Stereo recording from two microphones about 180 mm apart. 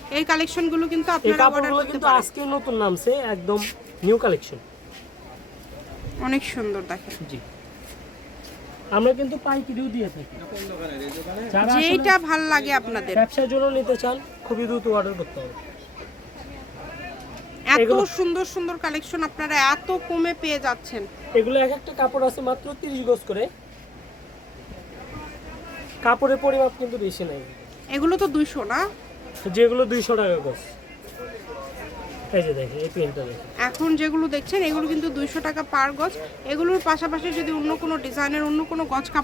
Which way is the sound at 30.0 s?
30° left (ahead or behind).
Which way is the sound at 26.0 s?
15° left (ahead or behind).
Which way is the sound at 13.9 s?
30° left (ahead or behind).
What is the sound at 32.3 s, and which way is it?
A man's voice, 40° left (ahead or behind).